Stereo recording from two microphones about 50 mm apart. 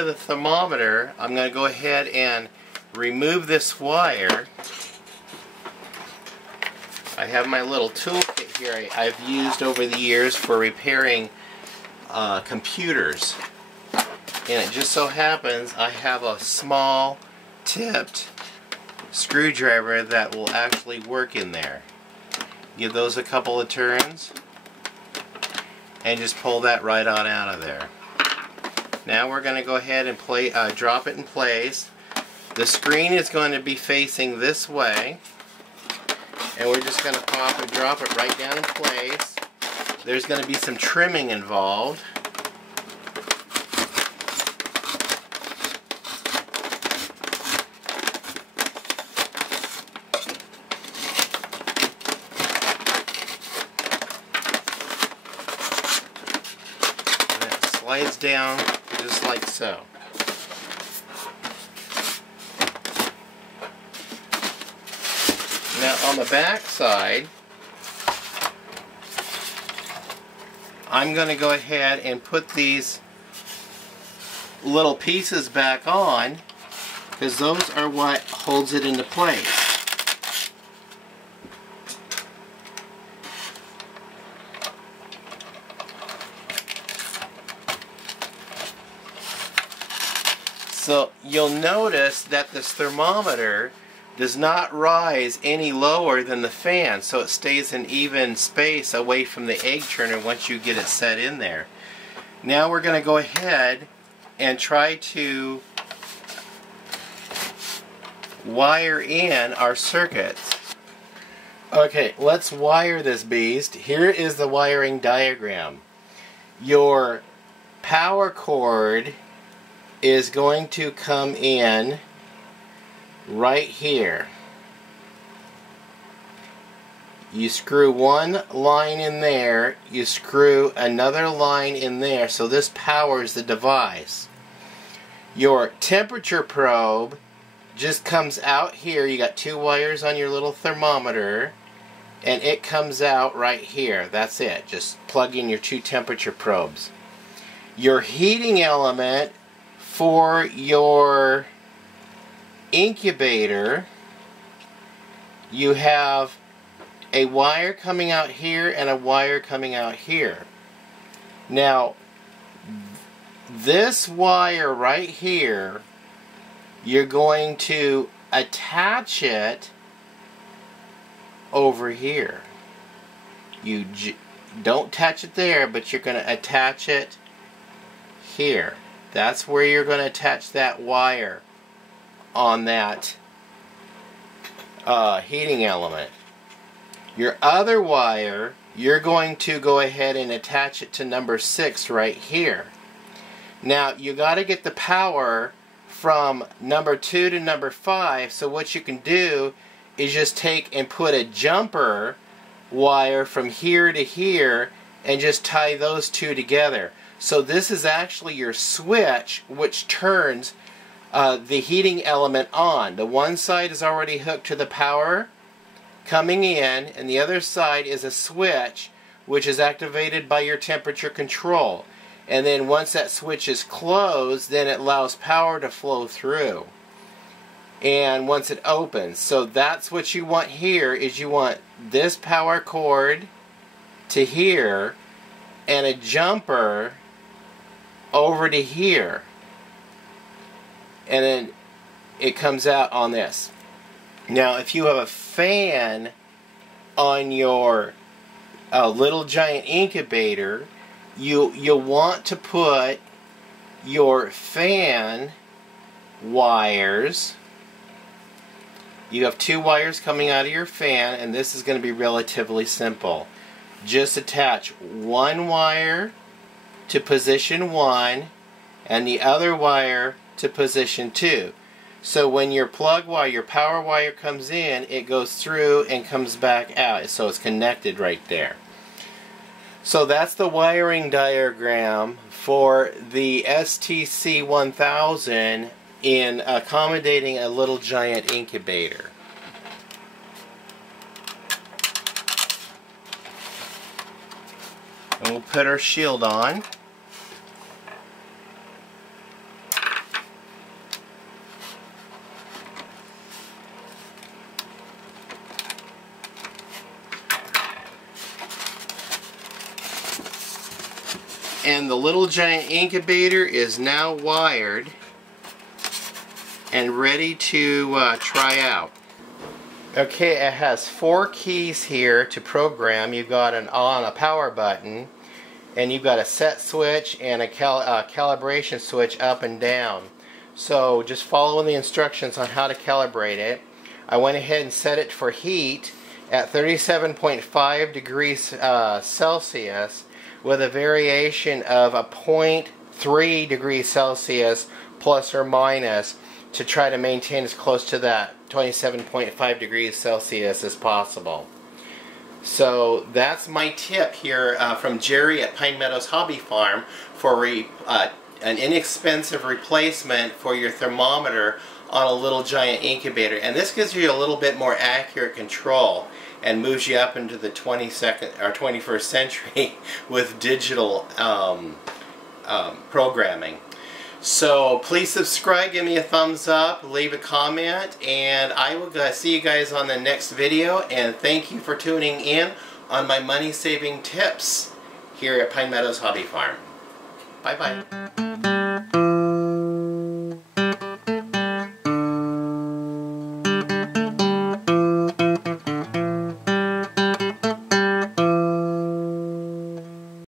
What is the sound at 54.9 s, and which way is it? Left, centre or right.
Crumpling, centre.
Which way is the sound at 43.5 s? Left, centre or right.
Centre.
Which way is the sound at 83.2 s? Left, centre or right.
Centre.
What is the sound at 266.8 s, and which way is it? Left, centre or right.
Speech, right.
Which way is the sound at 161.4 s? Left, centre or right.
Right.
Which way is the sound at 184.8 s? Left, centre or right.
Right.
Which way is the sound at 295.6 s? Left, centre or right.
Right.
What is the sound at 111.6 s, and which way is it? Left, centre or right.
Speech, centre.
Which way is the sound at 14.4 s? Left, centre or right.
Centre.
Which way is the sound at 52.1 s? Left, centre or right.
Centre.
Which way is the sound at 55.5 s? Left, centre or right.
Centre.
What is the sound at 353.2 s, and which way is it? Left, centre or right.
Speech, right.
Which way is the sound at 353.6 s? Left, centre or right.
Centre.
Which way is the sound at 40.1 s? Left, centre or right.
Centre.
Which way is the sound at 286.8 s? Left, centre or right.
Right.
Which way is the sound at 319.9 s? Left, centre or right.
Right.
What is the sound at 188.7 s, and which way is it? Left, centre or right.
Speech, centre.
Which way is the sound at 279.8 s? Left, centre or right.
Right.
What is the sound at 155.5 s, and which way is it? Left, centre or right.
Speech, centre.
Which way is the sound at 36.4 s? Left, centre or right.
Centre.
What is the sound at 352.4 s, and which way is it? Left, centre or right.
Speech, right.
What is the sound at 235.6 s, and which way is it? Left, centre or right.
Speech, centre.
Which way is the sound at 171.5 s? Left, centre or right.
Centre.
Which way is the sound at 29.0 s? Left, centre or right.
Centre.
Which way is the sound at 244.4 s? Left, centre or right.
Right.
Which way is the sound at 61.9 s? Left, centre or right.
Centre.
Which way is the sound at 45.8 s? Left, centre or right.
Centre.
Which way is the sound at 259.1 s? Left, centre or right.
Right.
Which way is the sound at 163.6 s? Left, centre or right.
Centre.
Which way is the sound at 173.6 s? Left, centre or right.
Centre.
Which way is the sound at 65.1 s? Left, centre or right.
Centre.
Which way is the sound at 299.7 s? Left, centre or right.
Left.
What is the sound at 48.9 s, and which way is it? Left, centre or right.
Dishes, centre.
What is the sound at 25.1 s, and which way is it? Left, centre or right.
Typewriter, centre.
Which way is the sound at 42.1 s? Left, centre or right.
Centre.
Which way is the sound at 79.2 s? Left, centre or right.
Centre.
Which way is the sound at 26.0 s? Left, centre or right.
Centre.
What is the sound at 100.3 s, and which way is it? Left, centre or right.
Speech, right.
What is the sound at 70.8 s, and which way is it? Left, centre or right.
Speech, right.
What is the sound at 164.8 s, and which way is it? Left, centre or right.
Speech, centre.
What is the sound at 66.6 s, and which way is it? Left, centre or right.
Speech, centre.